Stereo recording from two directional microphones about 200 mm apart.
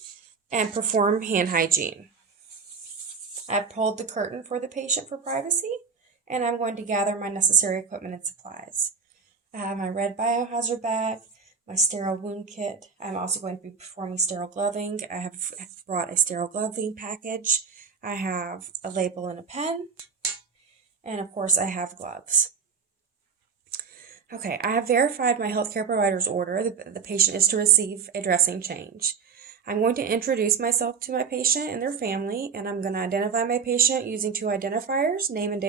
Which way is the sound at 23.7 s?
50° right (ahead or behind).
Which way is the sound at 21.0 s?
35° right (ahead or behind).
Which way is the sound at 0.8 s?
40° right (ahead or behind).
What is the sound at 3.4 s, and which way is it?
Speech, 35° right (ahead or behind).